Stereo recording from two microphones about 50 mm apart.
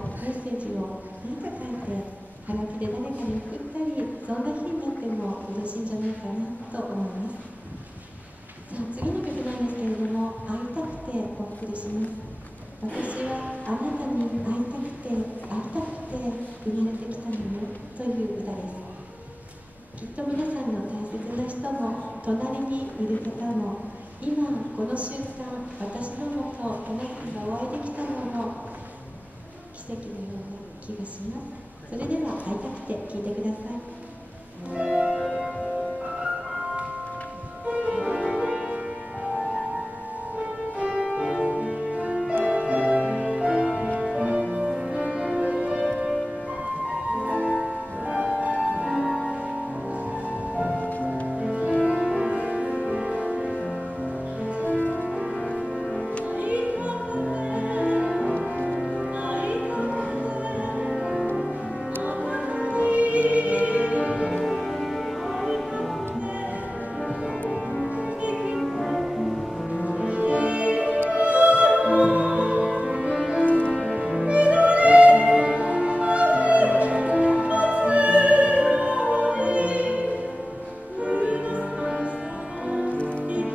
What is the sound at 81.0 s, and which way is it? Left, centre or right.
Music, right.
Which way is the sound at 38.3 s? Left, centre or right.
Centre.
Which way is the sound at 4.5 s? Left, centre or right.
Right.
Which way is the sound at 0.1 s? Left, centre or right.
Right.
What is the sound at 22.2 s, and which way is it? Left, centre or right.
A woman's voice, right.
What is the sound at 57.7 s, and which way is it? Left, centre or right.
Music, right.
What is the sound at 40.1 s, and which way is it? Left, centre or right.
Music, right.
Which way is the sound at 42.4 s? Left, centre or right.
Right.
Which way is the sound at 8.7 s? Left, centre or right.
Right.